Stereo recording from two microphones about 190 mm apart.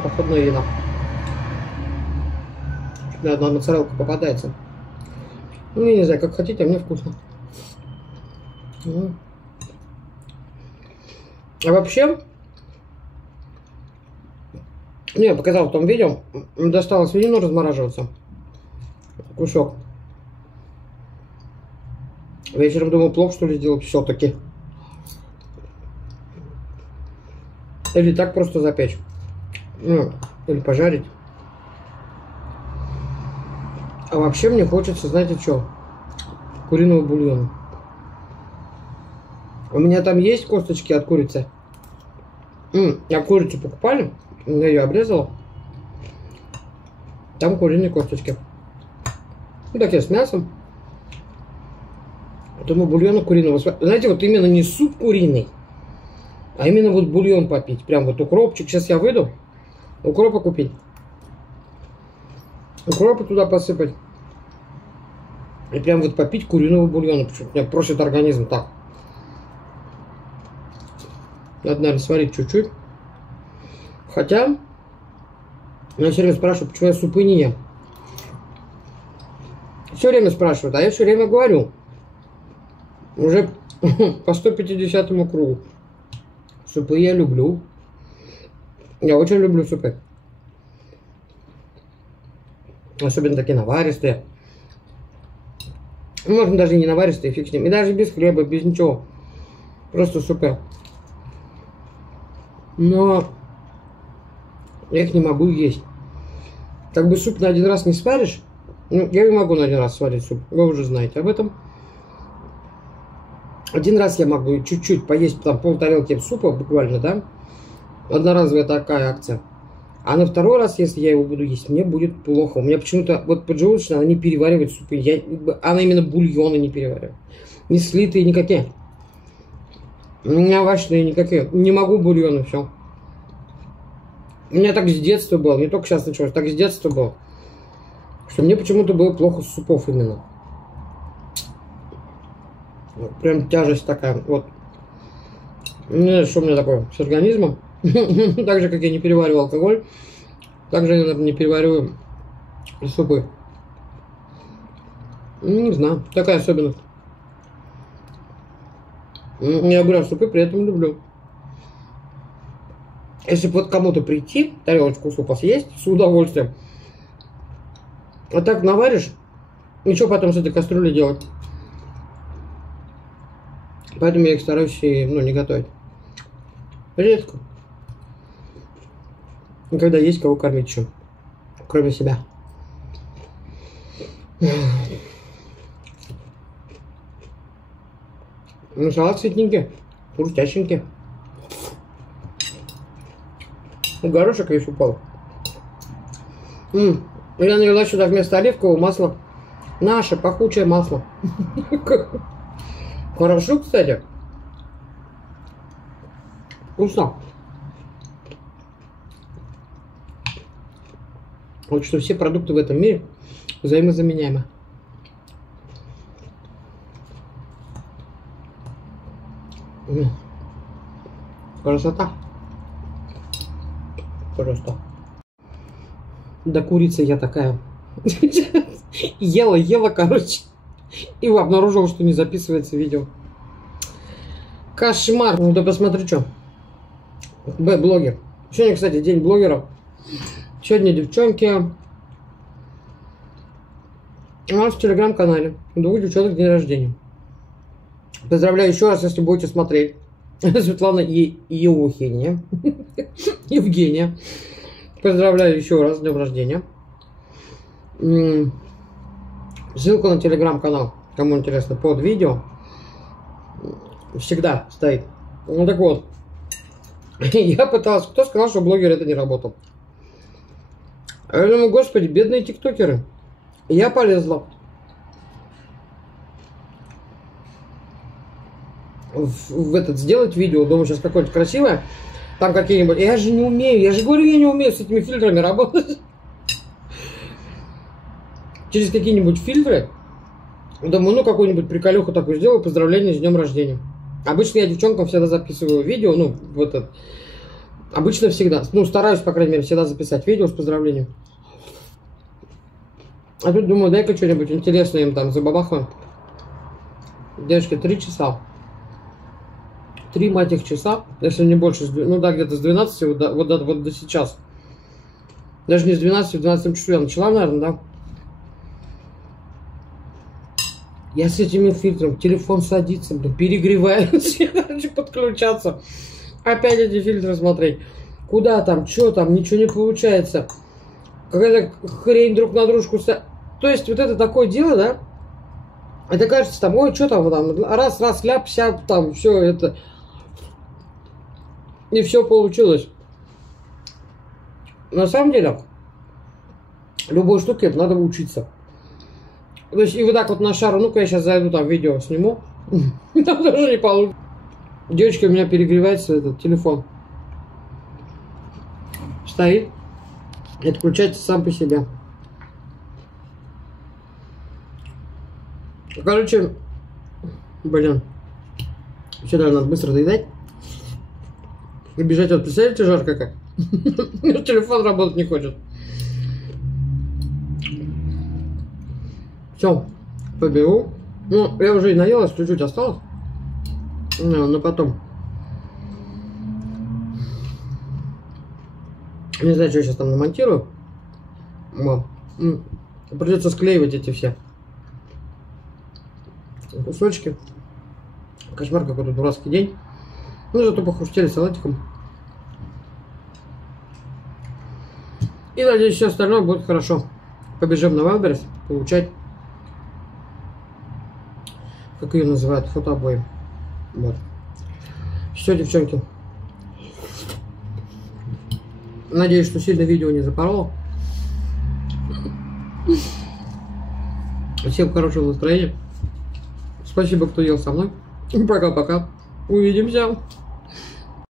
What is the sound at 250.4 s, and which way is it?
Speech, 5° right (ahead or behind).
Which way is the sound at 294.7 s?
5° right (ahead or behind).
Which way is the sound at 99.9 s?
5° right (ahead or behind).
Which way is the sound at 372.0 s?
5° right (ahead or behind).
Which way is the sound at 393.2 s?
5° right (ahead or behind).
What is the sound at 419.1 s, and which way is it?
A man's voice, 5° right (ahead or behind).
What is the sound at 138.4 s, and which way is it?
Speech, 5° right (ahead or behind).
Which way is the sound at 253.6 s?
Centre (ahead or behind).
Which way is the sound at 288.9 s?
5° right (ahead or behind).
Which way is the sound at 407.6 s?
5° right (ahead or behind).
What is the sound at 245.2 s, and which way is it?
Speech, 5° right (ahead or behind).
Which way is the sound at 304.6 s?
55° left (ahead or behind).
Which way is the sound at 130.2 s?
5° right (ahead or behind).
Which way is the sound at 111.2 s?
20° left (ahead or behind).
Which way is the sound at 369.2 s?
5° right (ahead or behind).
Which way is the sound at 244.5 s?
55° left (ahead or behind).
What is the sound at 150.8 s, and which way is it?
Speech, 5° right (ahead or behind).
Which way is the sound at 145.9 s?
5° right (ahead or behind).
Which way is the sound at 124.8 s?
5° right (ahead or behind).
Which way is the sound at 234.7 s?
55° left (ahead or behind).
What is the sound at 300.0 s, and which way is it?
Speech, 20° left (ahead or behind).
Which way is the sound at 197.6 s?
50° left (ahead or behind).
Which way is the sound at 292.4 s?
20° left (ahead or behind).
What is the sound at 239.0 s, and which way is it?
Speech, 5° right (ahead or behind).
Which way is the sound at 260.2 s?
5° right (ahead or behind).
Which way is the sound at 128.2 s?
55° left (ahead or behind).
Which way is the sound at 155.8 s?
55° left (ahead or behind).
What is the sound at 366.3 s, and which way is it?
Speech, 5° right (ahead or behind).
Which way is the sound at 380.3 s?
5° right (ahead or behind).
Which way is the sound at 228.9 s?
5° right (ahead or behind).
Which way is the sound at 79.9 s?
5° right (ahead or behind).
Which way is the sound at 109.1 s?
55° left (ahead or behind).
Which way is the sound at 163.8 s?
5° right (ahead or behind).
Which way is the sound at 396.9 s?
5° right (ahead or behind).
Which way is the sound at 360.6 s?
5° right (ahead or behind).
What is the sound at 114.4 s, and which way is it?
Speech, 20° left (ahead or behind).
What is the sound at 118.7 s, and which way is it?
Speech, 55° left (ahead or behind).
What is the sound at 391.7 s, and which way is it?
Music, centre (ahead or behind).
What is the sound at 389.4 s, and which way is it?
Speech, 5° right (ahead or behind).